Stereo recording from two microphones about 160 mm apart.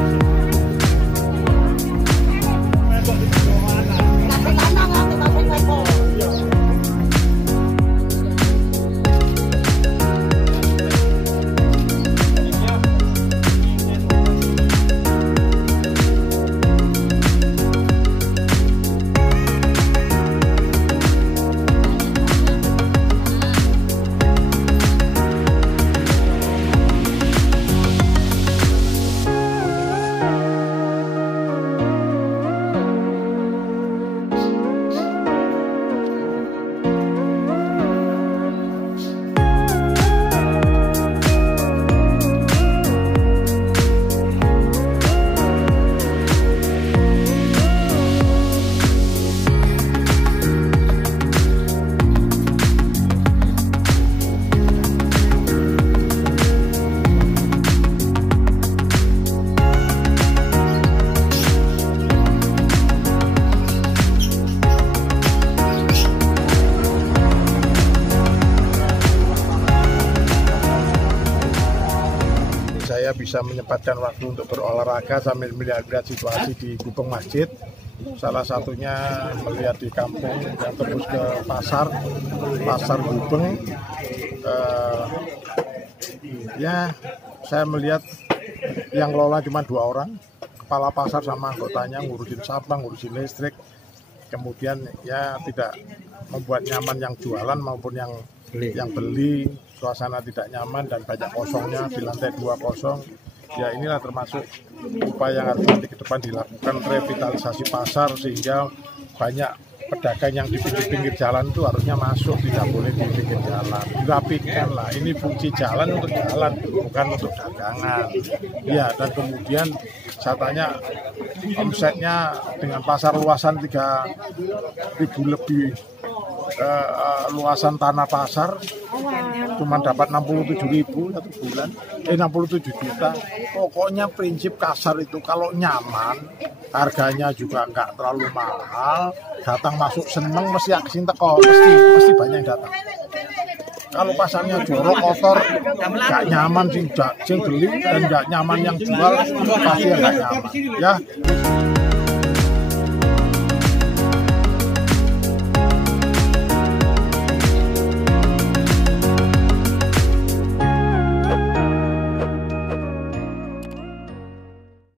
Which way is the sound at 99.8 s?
20° left (ahead or behind).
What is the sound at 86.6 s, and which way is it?
A man's voice, 5° left (ahead or behind).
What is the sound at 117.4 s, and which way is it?
Speech, 20° right (ahead or behind).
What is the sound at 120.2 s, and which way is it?
Speech, 10° right (ahead or behind).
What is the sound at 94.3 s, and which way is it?
Speech, centre (ahead or behind).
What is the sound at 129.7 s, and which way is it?
Speech, 10° right (ahead or behind).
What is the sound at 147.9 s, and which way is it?
Speech, 15° left (ahead or behind).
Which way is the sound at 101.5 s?
15° left (ahead or behind).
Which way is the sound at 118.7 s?
15° right (ahead or behind).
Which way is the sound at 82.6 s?
10° left (ahead or behind).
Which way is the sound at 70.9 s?
Centre (ahead or behind).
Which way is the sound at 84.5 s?
15° left (ahead or behind).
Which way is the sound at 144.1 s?
5° left (ahead or behind).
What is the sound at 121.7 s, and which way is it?
Speech, 10° right (ahead or behind).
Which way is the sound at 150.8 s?
Centre (ahead or behind).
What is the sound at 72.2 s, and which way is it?
A man's voice, centre (ahead or behind).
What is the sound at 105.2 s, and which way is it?
Speech, 5° left (ahead or behind).